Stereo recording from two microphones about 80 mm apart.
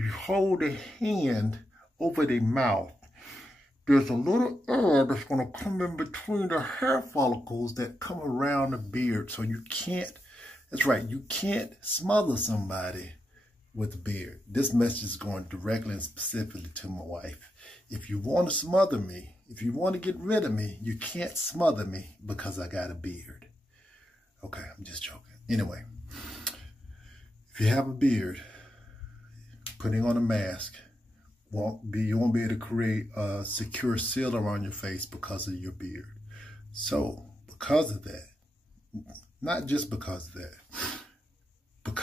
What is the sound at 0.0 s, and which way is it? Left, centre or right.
Speech, centre.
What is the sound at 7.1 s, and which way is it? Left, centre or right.
Speech, left.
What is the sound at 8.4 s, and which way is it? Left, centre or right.
Speech, left.